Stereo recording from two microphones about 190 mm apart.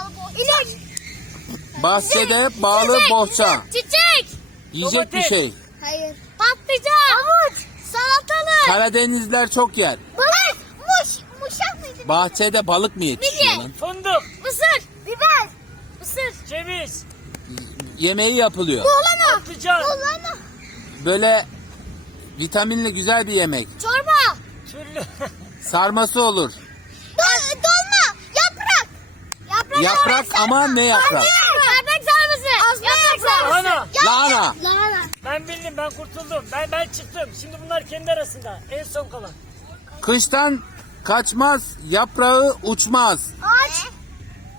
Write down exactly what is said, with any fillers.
İnek. Bahçede bağlı bohça. Çiçek. Yiyecek Domates. Bir şey. Hayır. Patlıcan. Havuç. Salatalık. Karadenizler çok yer. Balık. Muş. Muşak mıydı? Bahçede balık mı yetişiyor lan? Fındık. Mısır. Biber. Mısır. Ceviz. Yemeği yapılıyor. Buğlama. Patlıcan. Buğlama. Böyle vitaminli güzel bir yemek. Çorba. Türlü. Sarması olur. Do dolma. Yaprak. Yaprak, yaprak ama ne yaprak? Yaprak sarması. Azma yaprak. Lahana. Lahana. Lahana. Ben bildim, ben kurtuldum. Ben ben çıktım. Şimdi bunlar kendi arasında. En son kalan. Kıştan kaçmaz, yaprağı uçmaz. Ağaç.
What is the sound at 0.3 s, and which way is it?
Vehicle, 15° left (ahead or behind).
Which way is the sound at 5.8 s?
45° left (ahead or behind).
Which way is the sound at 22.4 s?
25° left (ahead or behind).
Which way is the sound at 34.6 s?
35° left (ahead or behind).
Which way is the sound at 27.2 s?
5° left (ahead or behind).